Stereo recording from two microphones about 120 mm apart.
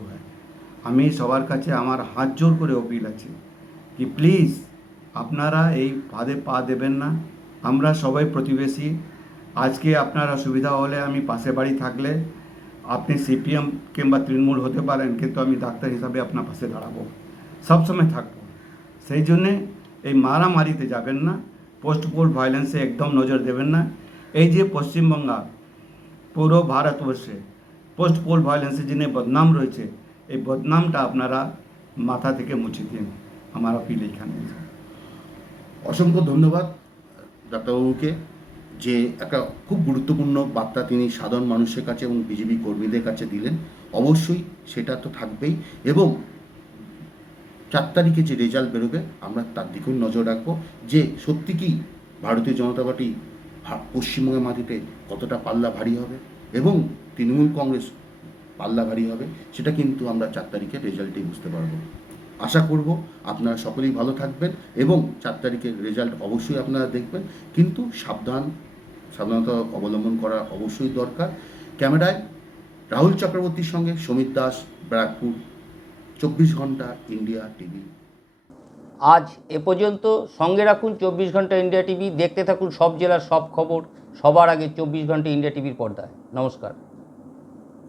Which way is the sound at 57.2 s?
15° left (ahead or behind).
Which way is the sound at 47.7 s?
20° left (ahead or behind).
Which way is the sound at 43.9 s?
20° left (ahead or behind).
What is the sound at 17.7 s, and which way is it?
A man's voice, 15° left (ahead or behind).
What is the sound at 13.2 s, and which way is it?
A man's voice, 15° left (ahead or behind).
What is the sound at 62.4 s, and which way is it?
A man's voice, 15° left (ahead or behind).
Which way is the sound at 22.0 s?
20° left (ahead or behind).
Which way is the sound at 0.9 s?
20° left (ahead or behind).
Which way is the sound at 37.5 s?
10° left (ahead or behind).